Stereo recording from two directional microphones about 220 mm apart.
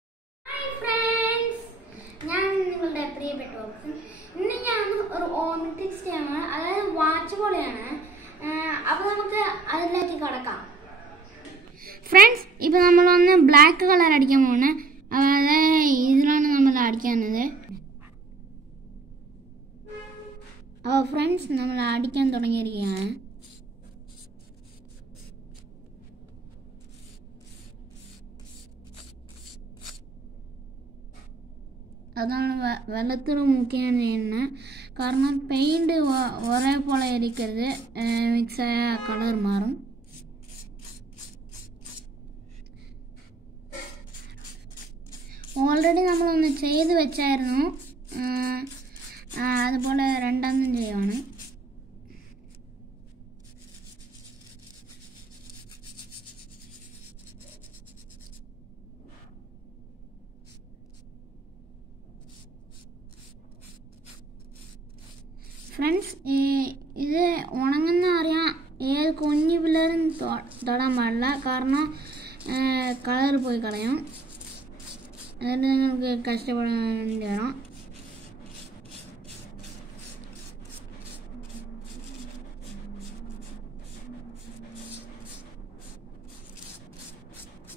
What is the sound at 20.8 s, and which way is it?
A woman's voice, 50° right (ahead or behind).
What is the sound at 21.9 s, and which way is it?
A woman's voice, 50° right (ahead or behind).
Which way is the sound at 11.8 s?
40° right (ahead or behind).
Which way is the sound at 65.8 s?
45° right (ahead or behind).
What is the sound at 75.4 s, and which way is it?
Speech, 45° right (ahead or behind).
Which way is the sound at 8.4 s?
10° right (ahead or behind).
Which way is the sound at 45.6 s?
45° right (ahead or behind).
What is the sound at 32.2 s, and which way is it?
A woman's voice, 45° right (ahead or behind).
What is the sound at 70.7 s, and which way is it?
Speech, 45° right (ahead or behind).